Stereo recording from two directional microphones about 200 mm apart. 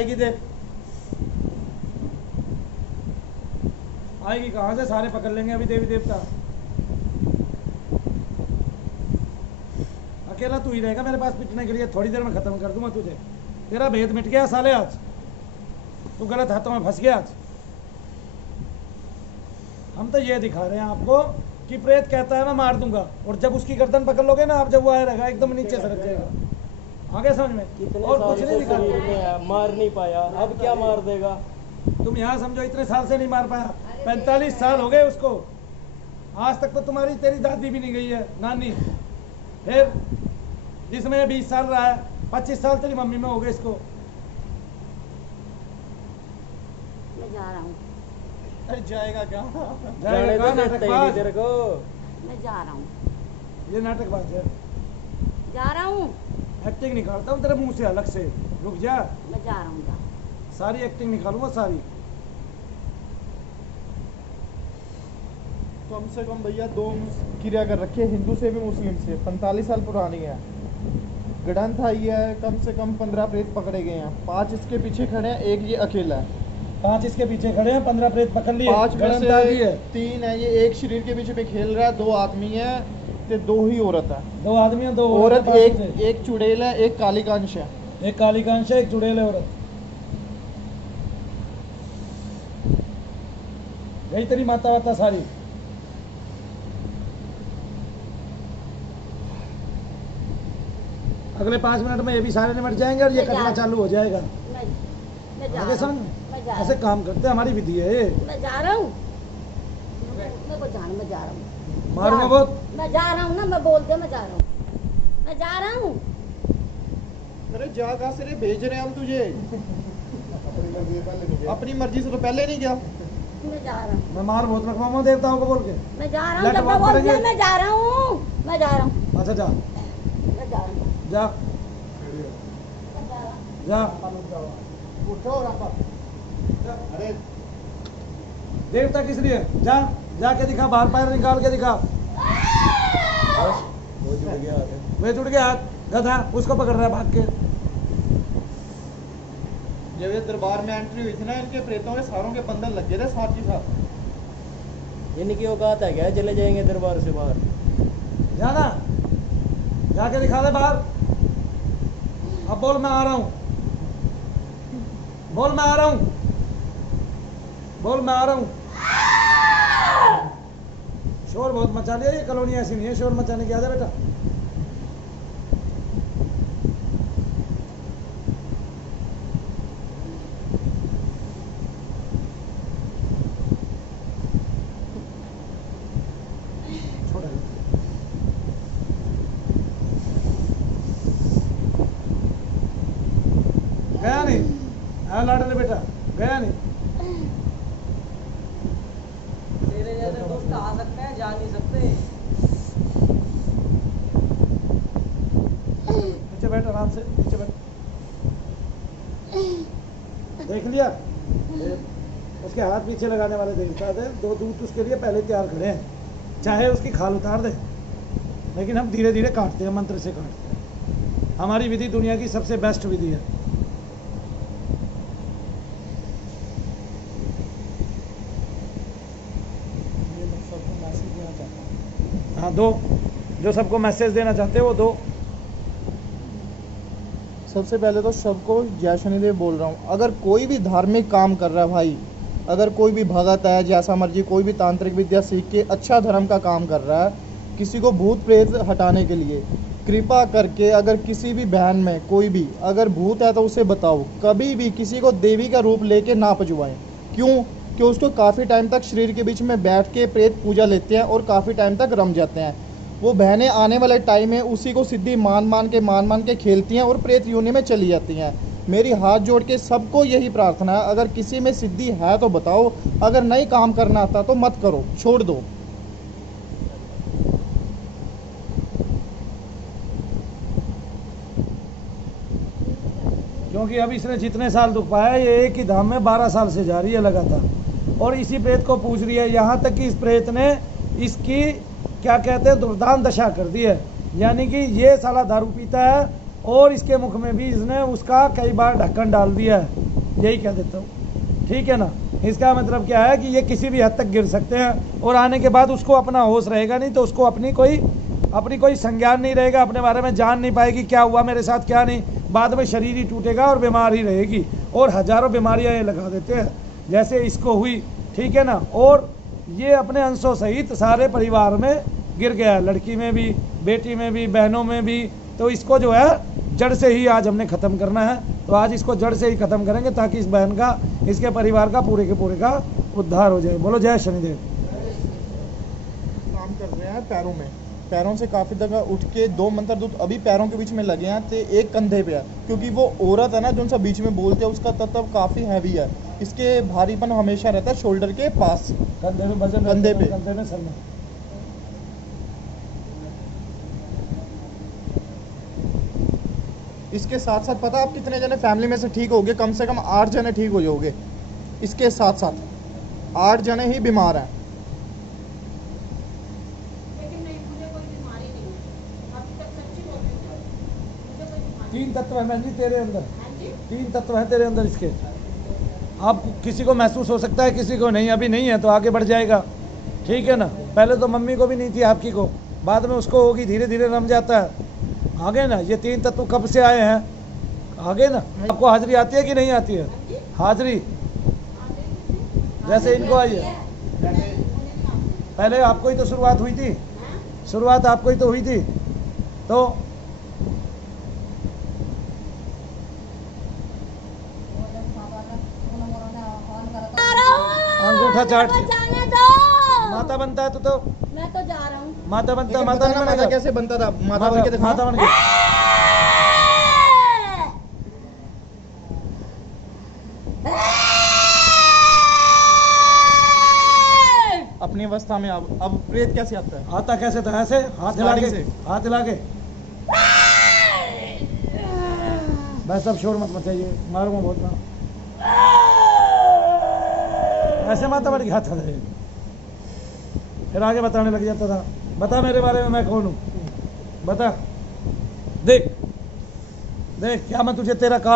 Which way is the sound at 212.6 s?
20° left (ahead or behind).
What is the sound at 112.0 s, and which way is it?
Speech, 15° left (ahead or behind).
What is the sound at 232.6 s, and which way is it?
A man's voice, 5° left (ahead or behind).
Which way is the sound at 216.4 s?
15° left (ahead or behind).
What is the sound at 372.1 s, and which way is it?
Speech, 25° left (ahead or behind).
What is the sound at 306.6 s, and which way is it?
Speech, centre (ahead or behind).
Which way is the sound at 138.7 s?
20° left (ahead or behind).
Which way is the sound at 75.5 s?
5° left (ahead or behind).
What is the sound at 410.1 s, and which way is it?
Speech, centre (ahead or behind).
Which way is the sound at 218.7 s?
5° left (ahead or behind).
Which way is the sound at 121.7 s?
5° left (ahead or behind).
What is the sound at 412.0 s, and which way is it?
A man's voice, 5° right (ahead or behind).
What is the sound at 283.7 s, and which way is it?
A man's voice, 5° left (ahead or behind).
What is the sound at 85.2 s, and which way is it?
Speech, 5° left (ahead or behind).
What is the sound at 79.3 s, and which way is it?
A man's voice, 20° left (ahead or behind).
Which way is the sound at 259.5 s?
25° right (ahead or behind).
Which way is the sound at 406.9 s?
20° left (ahead or behind).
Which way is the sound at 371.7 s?
25° left (ahead or behind).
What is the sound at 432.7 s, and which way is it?
A man's voice, 10° left (ahead or behind).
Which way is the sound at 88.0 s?
30° left (ahead or behind).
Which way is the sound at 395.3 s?
10° right (ahead or behind).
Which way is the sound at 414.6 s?
10° left (ahead or behind).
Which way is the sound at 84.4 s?
35° left (ahead or behind).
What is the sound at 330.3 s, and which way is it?
A man's voice, centre (ahead or behind).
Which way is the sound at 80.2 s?
Centre (ahead or behind).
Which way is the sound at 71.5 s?
5° right (ahead or behind).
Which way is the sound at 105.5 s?
20° left (ahead or behind).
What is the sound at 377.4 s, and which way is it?
A man's voice, 5° left (ahead or behind).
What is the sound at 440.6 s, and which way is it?
A man's voice, 10° left (ahead or behind).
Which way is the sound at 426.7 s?
5° left (ahead or behind).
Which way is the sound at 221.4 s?
Centre (ahead or behind).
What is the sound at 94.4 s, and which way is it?
A man's voice, 30° left (ahead or behind).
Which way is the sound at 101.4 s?
20° left (ahead or behind).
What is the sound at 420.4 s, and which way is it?
Goat, 15° left (ahead or behind).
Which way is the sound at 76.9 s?
35° left (ahead or behind).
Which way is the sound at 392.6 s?
10° right (ahead or behind).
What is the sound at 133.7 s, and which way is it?
A man's voice, 25° left (ahead or behind).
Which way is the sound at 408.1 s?
5° left (ahead or behind).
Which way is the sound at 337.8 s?
15° right (ahead or behind).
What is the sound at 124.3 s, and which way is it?
A man's voice, 15° left (ahead or behind).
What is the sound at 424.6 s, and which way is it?
A man's voice, 10° right (ahead or behind).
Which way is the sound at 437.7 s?
10° left (ahead or behind).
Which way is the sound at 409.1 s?
15° left (ahead or behind).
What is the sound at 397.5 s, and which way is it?
A man's voice, 10° left (ahead or behind).